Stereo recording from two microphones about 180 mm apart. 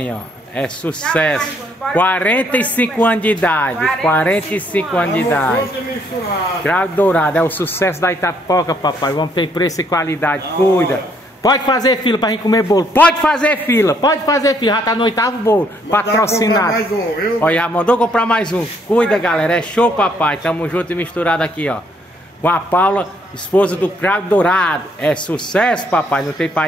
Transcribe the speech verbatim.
Ó, é sucesso. quarenta e cinco anos de idade. quarenta e cinco anos de idade. Cravo dourado. É o sucesso da Itapipoca, papai. Vamos ter preço e qualidade. Cuida. Pode fazer fila pra gente comer bolo. Pode fazer fila. Pode fazer fila. Já tá no oitavo bolo. Patrocinado. Mais um, viu? Olha, já mandou comprar mais um. Cuida, galera. É show, papai. Tamo junto e misturado aqui, ó. Com a Paula, esposa do Cravo Dourado. É sucesso, papai. Não tem pai.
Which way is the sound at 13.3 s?
10° left (ahead or behind).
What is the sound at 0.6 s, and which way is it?
A man's voice, 5° left (ahead or behind).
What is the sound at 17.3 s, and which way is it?
Speech, 5° left (ahead or behind).